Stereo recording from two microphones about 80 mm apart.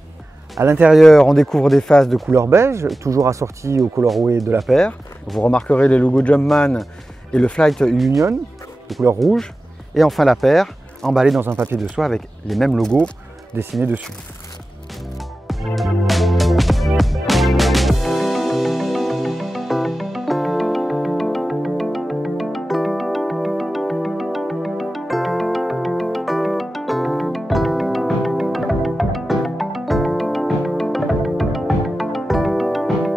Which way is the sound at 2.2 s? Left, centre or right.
Right.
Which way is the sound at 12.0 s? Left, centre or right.
Centre.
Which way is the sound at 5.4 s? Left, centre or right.
Centre.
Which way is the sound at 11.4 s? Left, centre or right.
Right.